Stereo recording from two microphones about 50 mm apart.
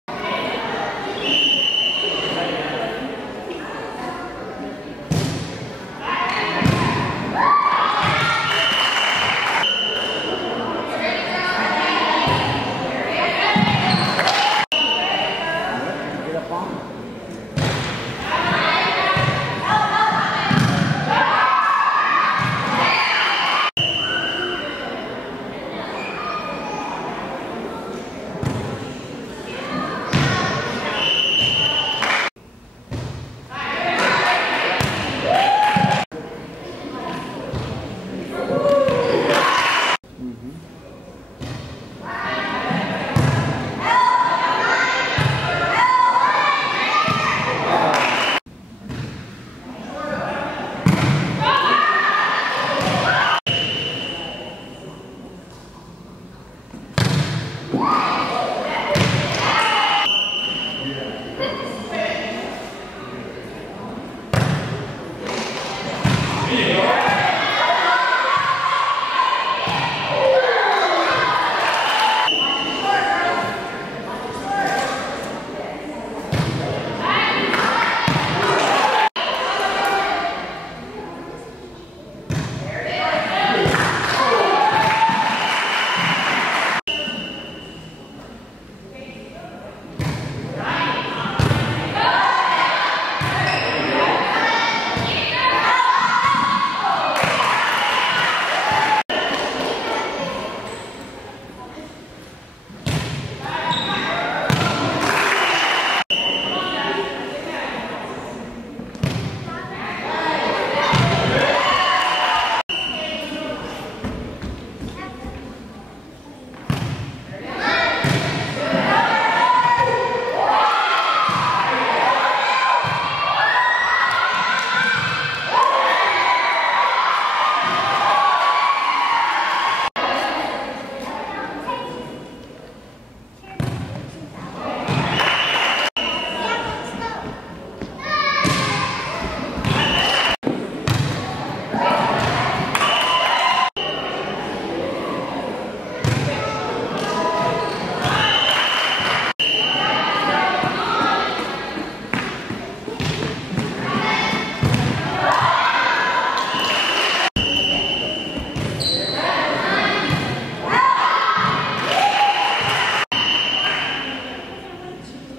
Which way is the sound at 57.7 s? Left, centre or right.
Centre.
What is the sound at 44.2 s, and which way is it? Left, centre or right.
Thump, centre.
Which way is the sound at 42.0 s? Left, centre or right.
Centre.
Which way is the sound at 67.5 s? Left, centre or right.
Left.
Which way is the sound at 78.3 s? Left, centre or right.
Centre.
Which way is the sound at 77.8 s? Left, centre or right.
Centre.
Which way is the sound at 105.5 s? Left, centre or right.
Centre.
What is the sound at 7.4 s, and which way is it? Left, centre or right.
Crowd, centre.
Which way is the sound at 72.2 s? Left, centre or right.
Centre.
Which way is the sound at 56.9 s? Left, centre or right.
Centre.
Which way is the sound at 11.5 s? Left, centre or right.
Centre.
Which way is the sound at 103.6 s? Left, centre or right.
Centre.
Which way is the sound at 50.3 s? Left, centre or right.
Centre.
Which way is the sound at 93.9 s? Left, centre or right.
Centre.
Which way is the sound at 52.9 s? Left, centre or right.
Centre.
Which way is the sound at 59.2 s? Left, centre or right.
Centre.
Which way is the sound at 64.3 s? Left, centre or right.
Centre.